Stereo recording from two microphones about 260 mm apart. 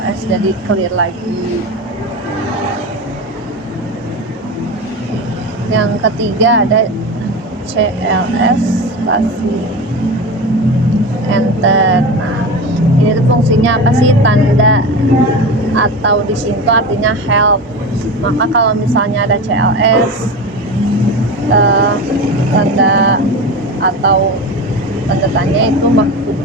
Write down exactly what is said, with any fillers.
es jadi clear lagi. Yang ketiga ada C L S spasi enter. Nah, ini tuh fungsinya apa sih? Tanda atau di situ artinya help. Maka kalau misalnya ada C L S uh, tanda atau tanda tanya itu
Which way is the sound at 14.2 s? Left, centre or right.
Right.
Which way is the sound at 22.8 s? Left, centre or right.
Right.